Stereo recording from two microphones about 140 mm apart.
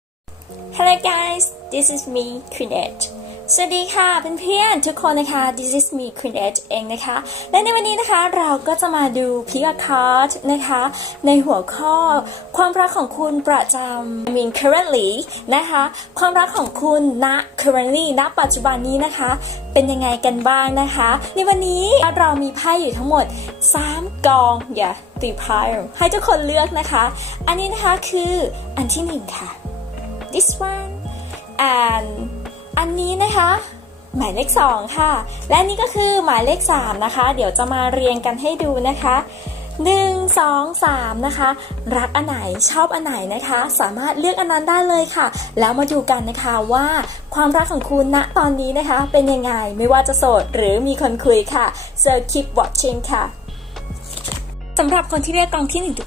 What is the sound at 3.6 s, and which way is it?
Speech, 50° left (ahead or behind).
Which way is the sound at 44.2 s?
25° right (ahead or behind).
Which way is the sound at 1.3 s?
50° left (ahead or behind).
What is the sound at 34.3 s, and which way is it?
Speech, 20° right (ahead or behind).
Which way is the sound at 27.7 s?
50° left (ahead or behind).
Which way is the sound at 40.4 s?
40° right (ahead or behind).